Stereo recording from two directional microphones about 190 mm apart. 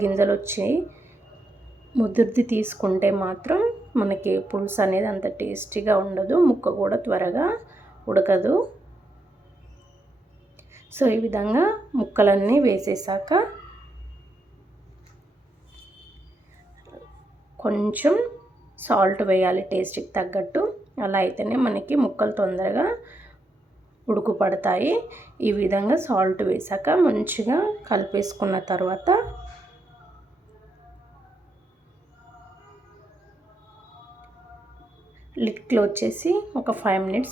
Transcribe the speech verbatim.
గింజలు వచ్చాయి. ముదుర్ది తీసుకుంటే మాత్రం మనకి పులుసు అనేది అంత టేస్టీగా ఉండదు, ముక్క కూడా త్వరగా ఉడకదు. సో ఈ విధంగా ముక్కలన్నీ వేసేసాక కొంచెం సాల్ట్ వేయాలి టేస్ట్కి తగ్గట్టు. అలా అయితేనే మనకి ముక్కలు తొందరగా ఉడుకు పడతాయి. ఈ విధంగా సాల్ట్ వేసాక మంచిగా కలిపేసుకున్న తర్వాత లిడ్ క్లోజ్ చేసి ఒక ఫైవ్ మినిట్స్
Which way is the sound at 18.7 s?
10° right (ahead or behind).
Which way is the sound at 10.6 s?
15° right (ahead or behind).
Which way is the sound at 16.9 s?
15° right (ahead or behind).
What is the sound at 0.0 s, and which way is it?
A woman's voice, 15° right (ahead or behind).